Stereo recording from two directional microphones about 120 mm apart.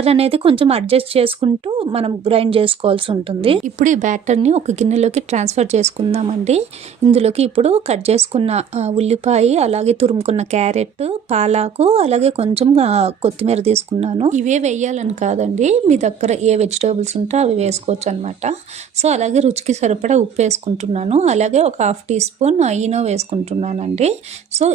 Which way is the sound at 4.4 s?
65° right (ahead or behind).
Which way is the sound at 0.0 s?
55° right (ahead or behind).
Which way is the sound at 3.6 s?
90° right.